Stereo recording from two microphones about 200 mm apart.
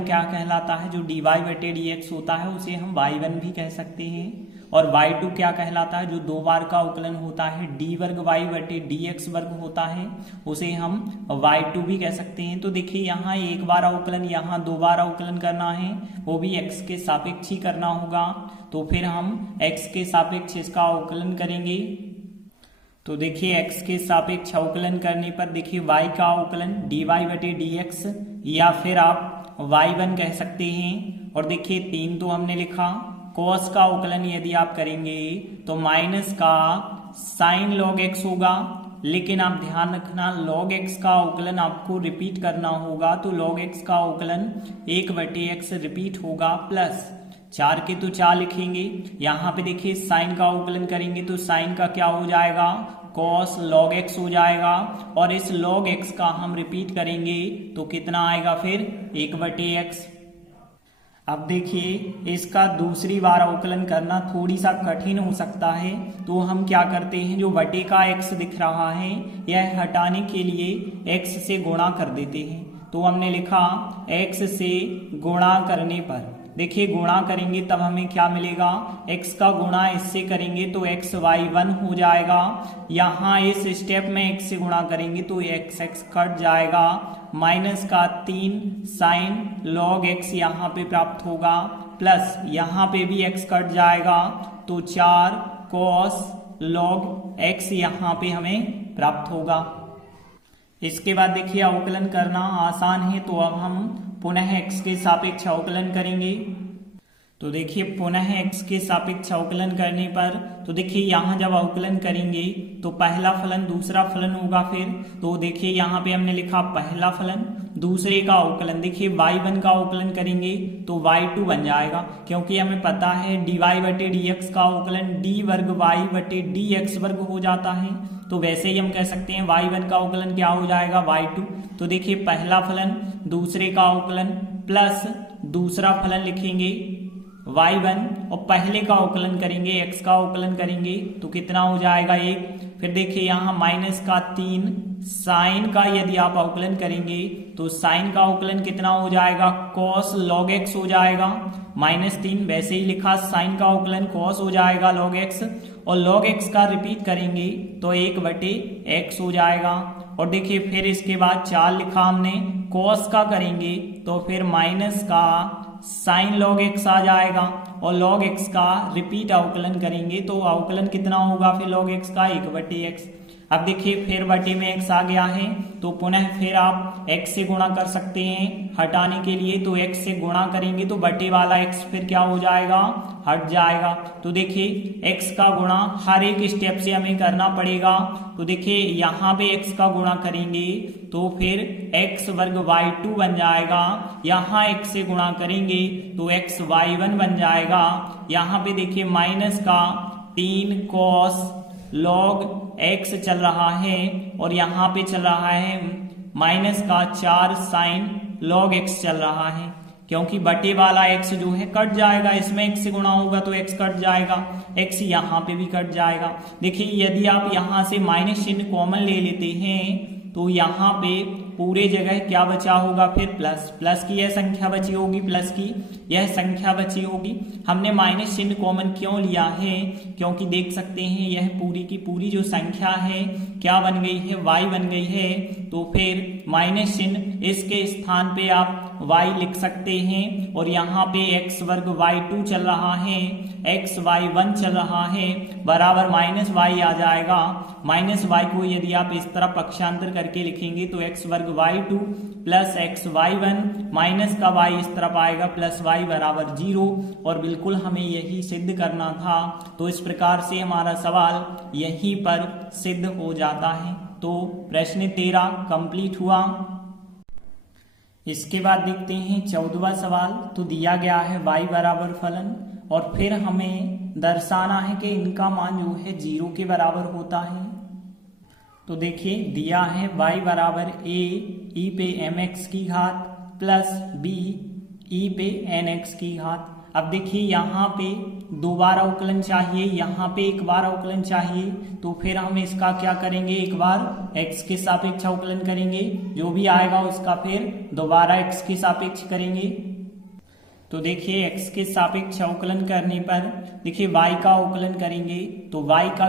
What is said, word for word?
क्या कहलाता है, जो डी वाई बटे डी एक्स होता है उसे हम वाई वन भी कह सकते हैं। और वाई टू क्या कहलाता है, जो दो बार का अवकलन होता है डी वर्ग वाई बटे डी एक्स वर्ग होता है उसे हम वाई टू भी कह सकते हैं। तो देखिए यहाँ एक बार अवकलन, यहाँ दो बार अवकलन करना है, वो भी एक्स के सापेक्ष ही करना होगा। तो फिर हम एक्स के सापेक्ष इसका अवकलन करेंगे। तो देखिए एक्स के सापेक्ष अवकलन करने पर देखिए वाई का अवकलन डी वाई बटे डी एक्स या फिर आप वाई वन कह सकते हैं। और देखिए तीन तो हमने लिखा, कॉस का अवकलन यदि आप करेंगे तो माइनस का साइन लॉग एक्स होगा, लेकिन आप ध्यान रखना लॉग एक्स का अवकलन आपको रिपीट करना होगा। तो लॉग एक्स का अवकलन एक बटे एक्स रिपीट होगा, प्लस चार के तो चार लिखेंगे। यहाँ पे देखिए साइन का अवकलन करेंगे तो साइन का क्या हो जाएगा, कॉस लॉग एक्स हो जाएगा। और इस लॉग एक्स का हम रिपीट करेंगे तो कितना आएगा फिर एक बटे एक्स। अब देखिए इसका दूसरी बार अवकलन करना थोड़ी सा कठिन हो सकता है, तो हम क्या करते हैं, जो बटे का एक्स दिख रहा है यह हटाने के लिए एक्स से गुणा कर देते हैं। तो हमने लिखा एक्स से गुणा करने पर, देखिए गुणा करेंगे तब हमें क्या मिलेगा, x का गुणा इससे करेंगे तो एक्स वाई वन हो जाएगा। यहाँ इस स्टेप में x से गुणा करेंगे तो एक्स एक्स कट जाएगा, माइनस का तीन साइन लॉग x यहाँ पे प्राप्त होगा, प्लस यहाँ पे भी x कट जाएगा तो चार कॉस लॉग x यहाँ पे हमें प्राप्त होगा। इसके बाद देखिए अवकलन करना आसान है, तो अब हम पुनः x के सापेक्ष अवकलन करेंगे। तो देखिए पुनः x के सापेक्ष अवकलन करने पर, तो देखिए यहाँ जब अवकलन करेंगे तो पहला फलन दूसरा फलन होगा। फिर तो देखिए यहाँ पे हमने लिखा पहला फलन दूसरे का अवकलन, देखिए वाई वन का अवकलन करेंगे तो वाई टू बन जाएगा, क्योंकि हमें पता है डी वाई बटे डी एक्स का अवकलन डी वर्ग वाई बटे डी एक्स वर्ग हो जाता है। तो वैसे ही हम कह सकते हैं वाई वन का अवकलन क्या हो जाएगा, वाई टू। तो देखिए पहला फलन दूसरे का अवकलन प्लस दूसरा फलन लिखेंगे वाई वन और पहले का अवकलन करेंगे एक्स का अवकलन करेंगे तो कितना हो जाएगा एक। फिर देखिए यहाँ माइनस का तीन साइन का यदि आप अवकलन करेंगे तो साइन का अवकलन कितना हो जाएगा, कॉस लॉग एक्स हो जाएगा, माइनस तीन वैसे ही लिखा साइन का अवकलन कॉस हो जाएगा लॉग एक्स, और लॉग एक्स का रिपीट करेंगे तो एक बटे एक्स हो जाएगा। और देखिए फिर इसके बाद चार लिखा हमने, कॉस का करेंगे तो फिर माइनस का साइन लॉग एक्स आ जाएगा, और लॉग एक्स का रिपीट अवकलन करेंगे तो अवकलन कितना होगा फिर लॉग एक्स का एक बटे एक्स। अब देखिए फिर बटे में x आ गया है तो पुनः फिर आप x से गुणा कर सकते हैं हटाने के लिए। तो x से गुणा करेंगे तो बटे वाला x फिर क्या हो जाएगा, हट जाएगा। तो देखिए x का गुणा हर एक स्टेप से हमें करना पड़ेगा। तो देखिए यहाँ पे x का गुणा करेंगे तो फिर x वर्ग वाई टू बन जाएगा। यहाँ x से गुणा करेंगे तो x वाई वन बन जाएगा। यहाँ पे देखिए माइनस का तीन कॉस लॉग x चल रहा है और यहाँ पे चल रहा है माइनस का चार साइन लॉग x चल रहा है, क्योंकि बटे वाला x जो है कट जाएगा, इसमें x से गुणा होगा तो x कट जाएगा, x यहाँ पे भी कट जाएगा। देखिए यदि आप यहाँ से माइनस चिन्ह कॉमन ले लेते हैं तो यहाँ पे पूरे जगह क्या बचा होगा, फिर प्लस प्लस की यह संख्या बची होगी, प्लस की यह संख्या बची होगी। हमने माइनस चिन्ह कॉमन क्यों लिया है, क्योंकि देख सकते हैं यह पूरी की पूरी जो संख्या है क्या बन गई है, y बन गई है। तो फिर माइनस चिन्ह इसके स्थान पे आप y लिख सकते हैं और यहाँ पे x वर्ग वाई टू चल रहा है, x वाई वन चल रहा है बराबर माइनस वाई आ जाएगा। माइनस वाई को यदि आप इस तरह पक्षांतर करके लिखेंगे तो x वर्ग Y two plus x Y one minus का y इस तरफ आएगा प्लस y बराबर जीरो, और बिल्कुल हमें यही सिद्ध करना था। तो इस प्रकार से हमारा सवाल यहीं पर सिद्ध हो जाता है। तो प्रश्न तेरह कंप्लीट हुआ। इसके बाद देखते हैं चौदहवां सवाल। तो दिया गया है y बराबर फलन और फिर हमें दर्शाना है कि इनका मान जो है जीरो के बराबर होता है। तो देखिए दिया है y बराबर a ई पे एम एक्स की घात प्लस b ई पे एन एक्स की घात। अब देखिए यहाँ पे दो बार अवकलन चाहिए, यहाँ पे एक बार अवकलन चाहिए, तो फिर हम इसका क्या करेंगे, एक बार x के सापेक्ष अवकलन करेंगे, जो भी आएगा उसका फिर दोबारा x के सापेक्ष करेंगे। तो देखिए x के सापेक्ष अवकलन करने पर देखिए y का अवकलन करेंगे तो y का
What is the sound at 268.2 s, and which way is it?
Speech, 20° right (ahead or behind).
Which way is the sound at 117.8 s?
30° right (ahead or behind).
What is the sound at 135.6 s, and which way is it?
A man's voice, 30° right (ahead or behind).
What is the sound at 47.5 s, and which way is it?
Speech, 25° right (ahead or behind).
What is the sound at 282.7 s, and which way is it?
Speech, 20° right (ahead or behind).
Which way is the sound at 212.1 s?
25° right (ahead or behind).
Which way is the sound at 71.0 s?
30° right (ahead or behind).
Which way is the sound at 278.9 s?
25° right (ahead or behind).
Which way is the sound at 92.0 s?
25° right (ahead or behind).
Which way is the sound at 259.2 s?
25° right (ahead or behind).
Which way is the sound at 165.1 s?
25° right (ahead or behind).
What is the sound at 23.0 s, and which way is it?
A man's voice, 25° right (ahead or behind).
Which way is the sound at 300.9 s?
30° right (ahead or behind).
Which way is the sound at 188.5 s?
30° right (ahead or behind).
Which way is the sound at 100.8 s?
25° right (ahead or behind).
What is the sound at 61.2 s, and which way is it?
Speech, 25° right (ahead or behind).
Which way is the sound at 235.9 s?
25° right (ahead or behind).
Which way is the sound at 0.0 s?
25° right (ahead or behind).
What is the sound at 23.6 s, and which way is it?
Speech, 25° right (ahead or behind).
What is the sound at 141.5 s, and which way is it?
A man's voice, 25° right (ahead or behind).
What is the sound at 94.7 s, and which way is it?
A man's voice, 30° right (ahead or behind).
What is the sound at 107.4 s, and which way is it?
A man's voice, 25° right (ahead or behind).